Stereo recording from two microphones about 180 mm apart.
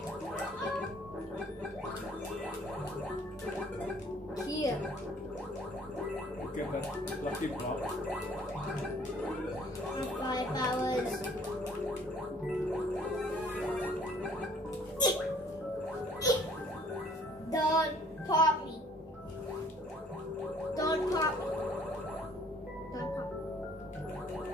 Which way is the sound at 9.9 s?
20° left (ahead or behind).